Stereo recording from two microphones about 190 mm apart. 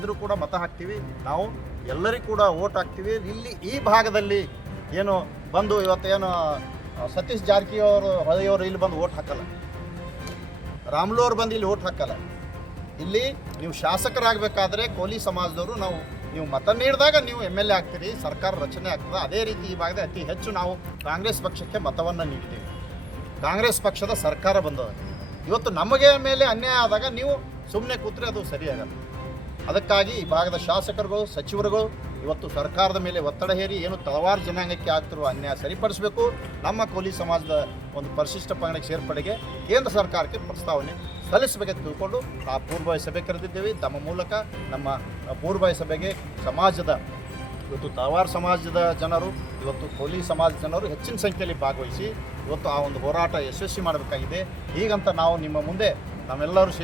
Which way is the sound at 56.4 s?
Centre (ahead or behind).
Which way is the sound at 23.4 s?
Centre (ahead or behind).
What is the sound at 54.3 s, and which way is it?
Speech, 25° right (ahead or behind).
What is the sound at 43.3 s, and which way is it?
Speech, 25° right (ahead or behind).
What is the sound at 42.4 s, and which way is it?
Speech, centre (ahead or behind).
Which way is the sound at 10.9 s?
Centre (ahead or behind).